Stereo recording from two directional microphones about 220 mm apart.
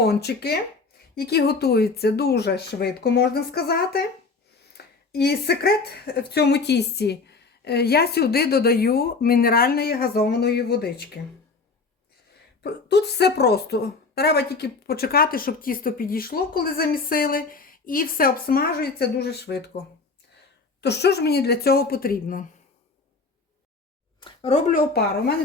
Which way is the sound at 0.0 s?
45° left (ahead or behind).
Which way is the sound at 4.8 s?
45° left (ahead or behind).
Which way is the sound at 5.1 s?
45° left (ahead or behind).